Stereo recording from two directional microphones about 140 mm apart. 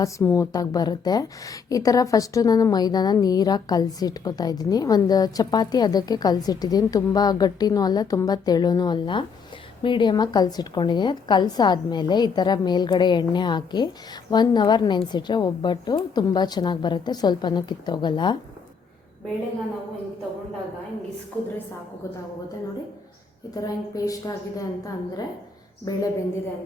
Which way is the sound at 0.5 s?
25° left (ahead or behind).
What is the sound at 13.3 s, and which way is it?
A woman's voice, 35° left (ahead or behind).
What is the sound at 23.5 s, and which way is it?
A woman's voice, 25° left (ahead or behind).